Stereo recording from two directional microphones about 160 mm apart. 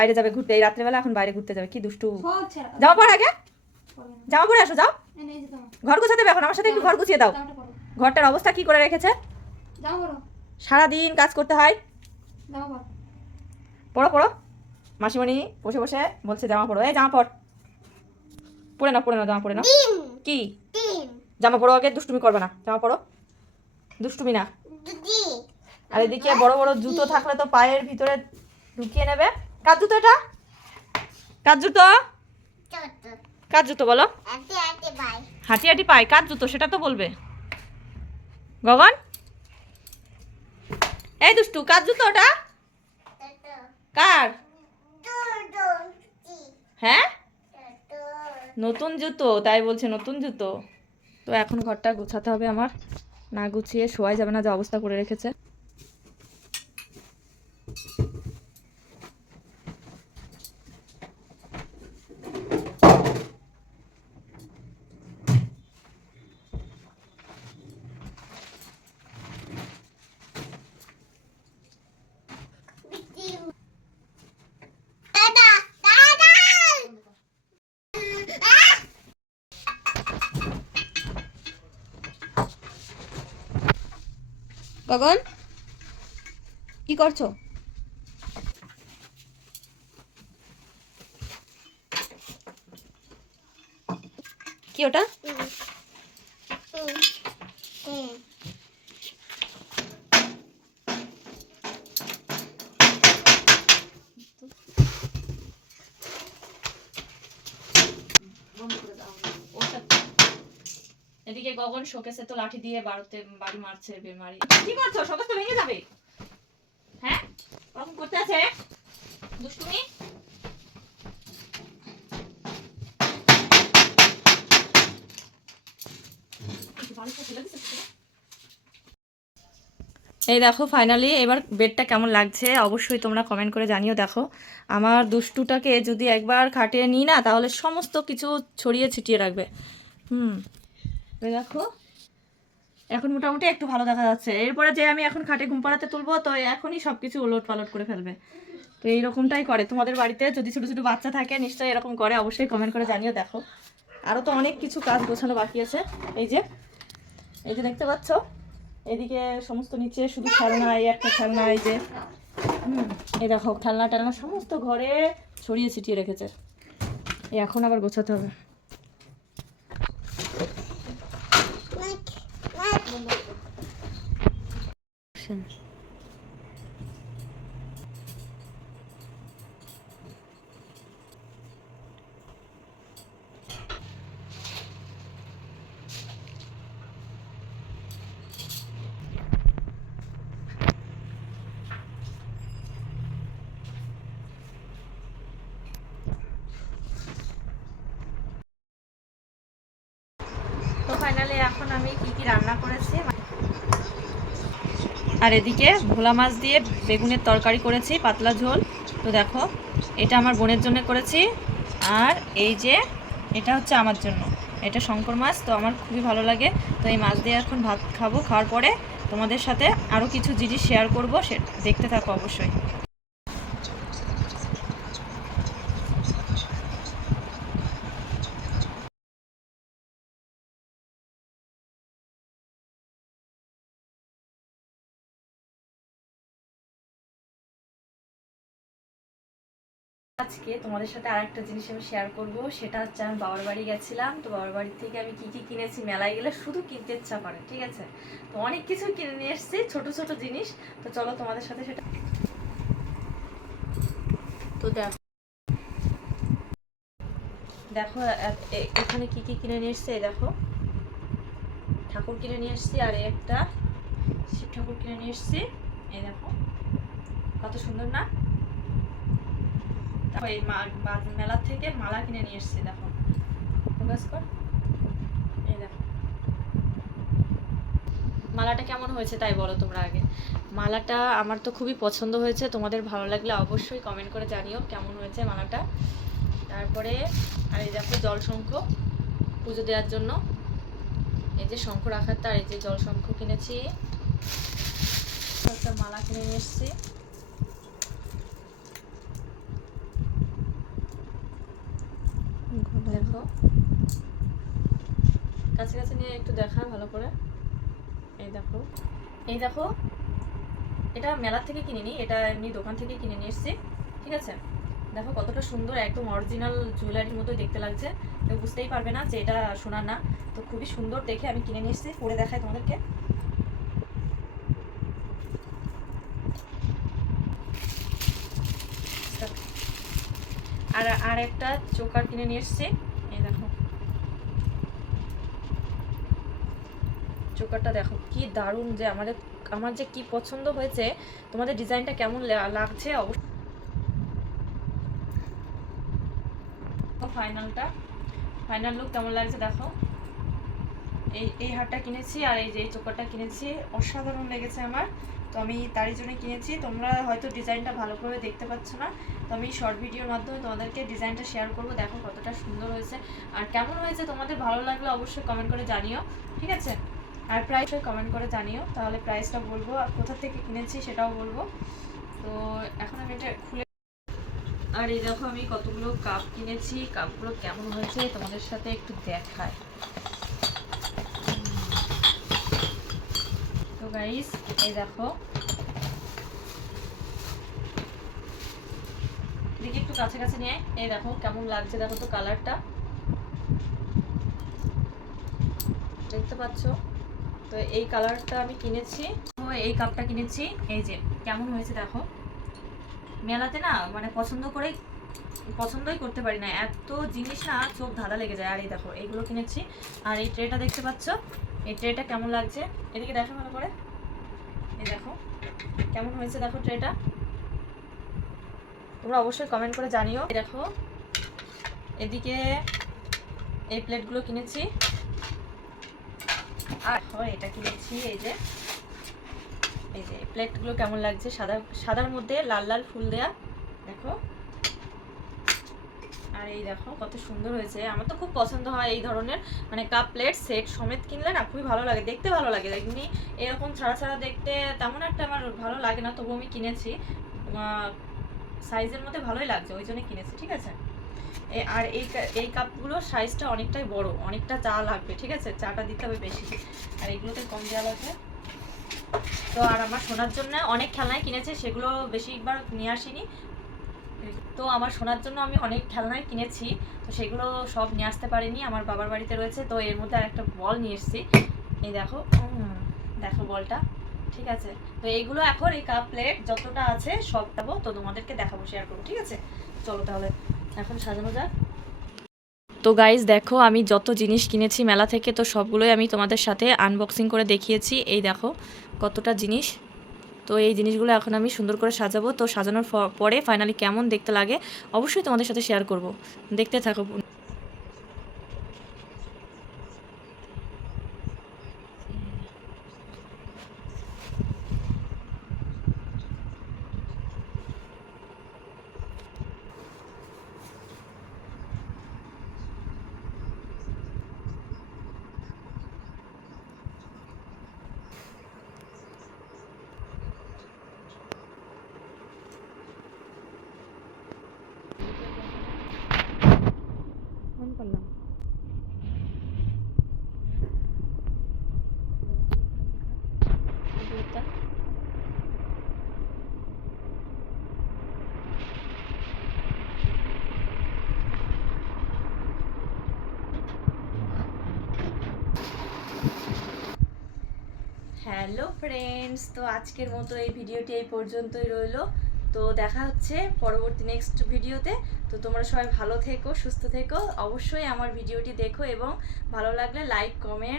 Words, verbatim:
বাইরে যাবে ঘুরতে, এই রাত্রেবেলা এখন বাইরে ঘুরতে যাবে। কি দুষ্টু। জামা পর আগে, জামা পরে আসো, যাও ঘর গুছাতে হবে। এখন আমার সাথে একটু ঘর গুছিয়ে দাও। ঘরটার অবস্থা কি করে রেখেছে। সারাদিন কাজ করতে হয়। পড়ো পড়ো। মাসিমণি বসে বসে বলছে জামা পড়ো। এই জামা পর, পরে নাও পরে নাও জামা পরে নাও। কি জামা পড়ো আগে, দুষ্টুমি করবে না। জামা পড়ো, দুষ্টুমি না। আর এদিকে বড় বড় জুতো থাকলে তো পায়ের ভিতরে ঢুকিয়ে নেবে। কার জুতো এটা? কার জুতো? কার জুতো বলো? হাঁটি হাঁটি পায়। কার জুতো সেটা তো বলবে। গগন, এই দুষ্টু, কার জুতো ওটা? কার? হ্যাঁ নতুন জুতো, তাই বলছে নতুন জুতো। তো এখন ঘরটা গুছাতে হবে আমার, না গুছিয়ে শোয়াই যাবে না যে অবস্থা করে রেখেছে। গগন কি করছো? কি ওটা? এদিকে গগন শোকেসে তো লাঠি দিয়ে বাড়িতে বাড়ি মারছে। বেমারি কি করছো? শোকেস তো ভেঙে যাবে। হ্যাঁ ওরকম করতে আছে দুষ্টুমি। এই দেখো ফাইনালি এবার বেডটা কেমন লাগছে অবশ্যই তোমরা কমেন্ট করে জানিও। দেখো আমার দুষ্টুটাকে যদি একবার খাটিয়ে নিই না তাহলে সমস্ত কিছু ছড়িয়ে ছিটিয়ে রাখবে। হুম দেখো এখন মোটামুটি একটু ভালো দেখা যাচ্ছে। এরপরে যে আমি এখন খাটে ঘুম পাড়াতে তুলবো তো এখনই সব কিছু উলট পালট করে ফেলবে। তো এইরকমটাই করে। তোমাদের বাড়িতে যদি ছোটো ছোটো বাচ্চা থাকে নিশ্চয়ই এরকম করে, অবশ্যই কমেন্ট করে জানিও। দেখো আরও তো অনেক কিছু কাজ গোছানো বাকি আছে। এই যে এই যে দেখতে পাচ্ছ এদিকে সমস্ত নিচে শুধু খেলনা, এই একটা খেলনা, এই যে হুম এই দেখো খেলনা টেলনা সমস্ত ঘরে ছড়িয়ে ছিটিয়ে রেখেছে। এই এখন আবার গোছাতে হবে। তো ফাইনালি এখন আমি কি কি রান্না করেছি, আর এদিকে ভোলা মাছ দিয়ে বেগুনের তরকারি করেছি পাতলা ঝোল। তো দেখো এটা আমার বোনের জন্য করেছি, আর এই যে এটা হচ্ছে আমার জন্য, এটা শঙ্কর মাছ। তো আমার খুবই ভালো লাগে। তো এই মাছ দিয়ে এখন ভাত খাবো। খাওয়ার পরে তোমাদের সাথে আরও কিছু জিনিস শেয়ার করবো, সে দেখতে থাকো অবশ্যই। আজকে তোমাদের সাথে আরেকটা জিনিস আমি শেয়ার করব, সেটা হচ্ছে আমি বাবার বাড়ি গেছিলাম। তো বাবার বাড়ি থেকে আমি কি কি কিনেছি, মেলায় গেলে শুধু কিনতে ইচ্ছা করে, ঠিক আছে। তো অনেক কিছু কিনে নিয়ে এসেছি, ছোট ছোট জিনিস। তো চলো তোমাদের সাথে সেটা। তো দেখো দেখো এখানে কি কি কিনে নিয়ে এসছে। দেখো ঠাকুর কিনে নিয়ে এসছি, আর একটা শিব ঠাকুর কিনে নিয়ে এসছি। এই দেখো কত সুন্দর না। এই মেলা থেকে মালা কিনে নিয়ে এসছি। দেখো ফোকাস কর, এই দেখো মালাটা কেমন হয়েছে তাই বলো তোমরা আগে। মালাটা আমার তো খুবই পছন্দ হয়েছে, তোমাদের ভালো লাগলে অবশ্যই কমেন্ট করে জানিও কেমন হয়েছে মালাটা। তারপরে আর এই দেখো জল শঙ্খ পুজো দেওয়ার জন্য, এই যে শঙ্খ রাখার তার, এই যে জল শঙ্খ কিনেছি। একটা মালা কিনে নিয়ে এসছি। দেখো কাছে কাছে নিয়ে একটু দেখা ভালো করে। এই দেখো এই দেখো এটা মেলা থেকে কিনিনি, এটা এমনি দোকান থেকে কিনে নিয়ে এসেছি, ঠিক আছে। দেখো কতটা সুন্দর, একদম অরিজিনাল জুয়েলারির মতো দেখতে লাগছে, কেউ বুঝতেই পারবে না যে এটা সোনার না। তো খুবই সুন্দর দেখে আমি কিনে নিয়ে এসেছি, পরে দেখাই তোমাদেরকে। আর আর একটা চোকার কিনে নিয়ে এসেছি, এই দেখো চোকারটা দেখো কি দারুণ, যে আমাদের আমার যে কি পছন্দ হয়েছে। তোমাদের ডিজাইনটা কেমন লাগছে অবশ্যই। ফাইনালটা ফাইনাল লুক কেমন লাগছে দেখো। এই এই হারটা কিনেছি আর এই যে এই চোকারটা কিনেছি, অসাধারণ লেগেছে আমার। তো আমি তারই জন্য কিনেছি। তোমরা হয়তো ডিজাইনটা ভালো করে দেখতে পাচ্ছ না, তো আমি শর্ট ভিডিওর মাধ্যমে তোমাদেরকে ডিজাইনটা শেয়ার করব। দেখো কতটা সুন্দর হয়েছে, আর কেমন হয়েছে তোমাদের ভালো লাগলে অবশ্যই কমেন্ট করে জানিও, ঠিক আছে। আর প্রাইসটা কমেন্ট করে জানিও, তাহলে প্রাইসটা বলবো আর কোথা থেকে কিনেছি সেটাও বলবো। তো এখন আমি এটা খুলে, আর এই দেখো আমি কতগুলো কাপ কিনেছি, কাপগুলো কেমন হয়েছে তোমাদের সাথে একটু দেখায়। তো গাইস এই দেখো, দেখি একটু কাছে কাছে নিয়ে, এই দেখো কেমন লাগছে, দেখো তো কালারটা দেখতে পাচ্ছ। তো এই কালারটা আমি কিনেছি, এই কাপটা কিনেছি, এই যে কেমন হয়েছে দেখো। মেলাতে না মানে পছন্দ করে পছন্দই করতে পারি না, এত জিনিস না চোখ ধাঁধা লেগে যায়। আর এই দেখো এইগুলো কিনেছি, আর এই ট্রেটা দেখতে পাচ্ছ, এই ট্রেটা কেমন লাগছে এদিকে দেখো ভালো করে। এই দেখো কেমন হয়েছে দেখো ট্রেটা, তোমরা অবশ্যই কমেন্ট করে জানিও। দেখো এদিকে এই প্লেটগুলো কিনেছি, আর এটা কিনেছি এই যে এই যে প্লেটগুলো কেমন লাগছে, সাদা সাদার মধ্যে লাল লাল ফুল দেয়া দেখো। আর এই দেখো কত সুন্দর হয়েছে, আমার তো খুব পছন্দ হয় এই ধরনের মানে কাপ প্লেট সেট সমেত কিনলে না খুবই ভালো লাগে, দেখতে ভালো লাগে। এমনি এরকম ছাড়া ছাড়া দেখতে তেমন একটা আমার ভালো লাগে না, তবু আমি কিনেছি, সাইজের মধ্যে ভালোই লাগছে ওই জন্য কিনেছি, ঠিক আছে। আর এই এই কাপগুলোর সাইজটা অনেকটাই বড়, অনেকটা চা লাগবে, ঠিক আছে, চাটা দিতে হবে বেশি, আর এগুলোতে কম দেওয়া লাগবে। তো আর আমার সোনার জন্য অনেক খেলনাই কিনেছে, সেগুলো বেশিবার নিয়ে আসিনি। তো আমার সোনার জন্য আমি অনেক খেলনাই কিনেছি, তো সেগুলো সব নিয়ে আসতে পারিনি, আমার বাবার বাড়িতে রয়েছে। তো এর মধ্যে আর একটা বল নিয়ে এসেছি, এই দেখো দেখো বলটা, ঠিক আছে। তো এইগুলো এখন এই কাপ প্লেট যতটা আছে সব দেবো, তো তোমাদেরকে দেখাবো, শেয়ার করবো, ঠিক আছে। চলো তাহলে এখন সাজানো যাক। তো গাইজ দেখো আমি যত জিনিস কিনেছি মেলা থেকে, তো সবগুলোই আমি তোমাদের সাথে আনবক্সিং করে দেখিয়েছি। এই দেখো কতটা জিনিস, তো এই জিনিসগুলো এখন আমি সুন্দর করে সাজাবো। তো সাজানোর পরে ফাইনালি কেমন দেখতে লাগে অবশ্যই তোমাদের সাথে শেয়ার করব, দেখতে থাকো। করলাম হ্যালো ফ্রেন্ডস, তো আজকের মতো এই ভিডিওটি এই পর্যন্তই রইল। তো দেখা হচ্ছে পরবর্তী নেক্সট ভিডিওতে। তো তোমরা সবাই ভালো থেকো, সুস্থ থেকো, অবশ্যই আমার ভিডিওটি দেখো এবং ভালো লাগলে লাইক কমেন্ট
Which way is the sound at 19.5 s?
Centre (ahead or behind).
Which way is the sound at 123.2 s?
10° left (ahead or behind).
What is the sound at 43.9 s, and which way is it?
Speech, 5° left (ahead or behind).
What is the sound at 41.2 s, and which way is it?
Speech, 5° left (ahead or behind).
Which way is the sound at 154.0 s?
35° left (ahead or behind).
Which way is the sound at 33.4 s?
Centre (ahead or behind).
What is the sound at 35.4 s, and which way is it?
Speech, centre (ahead or behind).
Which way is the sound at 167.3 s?
55° left (ahead or behind).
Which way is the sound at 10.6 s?
25° left (ahead or behind).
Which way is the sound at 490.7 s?
5° left (ahead or behind).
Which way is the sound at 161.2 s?
50° left (ahead or behind).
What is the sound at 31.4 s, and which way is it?
Speech, 15° right (ahead or behind).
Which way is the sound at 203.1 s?
Centre (ahead or behind).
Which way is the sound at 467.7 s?
10° left (ahead or behind).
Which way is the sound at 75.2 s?
25° left (ahead or behind).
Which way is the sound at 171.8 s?
20° left (ahead or behind).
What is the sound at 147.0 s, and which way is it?
A woman's voice, centre (ahead or behind).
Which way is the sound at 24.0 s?
15° right (ahead or behind).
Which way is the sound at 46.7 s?
Centre (ahead or behind).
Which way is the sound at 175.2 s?
5° right (ahead or behind).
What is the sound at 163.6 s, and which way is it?
Speech, 30° left (ahead or behind).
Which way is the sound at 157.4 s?
20° left (ahead or behind).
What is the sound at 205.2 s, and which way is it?
Speech, 5° left (ahead or behind).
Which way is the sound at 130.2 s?
30° left (ahead or behind).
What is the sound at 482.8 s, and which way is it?
Speech, centre (ahead or behind).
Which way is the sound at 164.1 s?
20° left (ahead or behind).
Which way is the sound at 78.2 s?
30° left (ahead or behind).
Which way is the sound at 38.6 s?
10° left (ahead or behind).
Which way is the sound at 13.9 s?
5° left (ahead or behind).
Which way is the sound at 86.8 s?
10° left (ahead or behind).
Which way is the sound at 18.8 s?
10° right (ahead or behind).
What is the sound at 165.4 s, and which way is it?
Speech, 35° left (ahead or behind).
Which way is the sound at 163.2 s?
35° left (ahead or behind).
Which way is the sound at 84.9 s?
10° left (ahead or behind).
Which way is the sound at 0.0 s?
15° left (ahead or behind).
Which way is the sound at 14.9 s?
5° right (ahead or behind).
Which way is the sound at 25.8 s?
10° right (ahead or behind).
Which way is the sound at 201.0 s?
5° left (ahead or behind).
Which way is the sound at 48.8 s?
Centre (ahead or behind).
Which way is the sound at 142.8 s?
Centre (ahead or behind).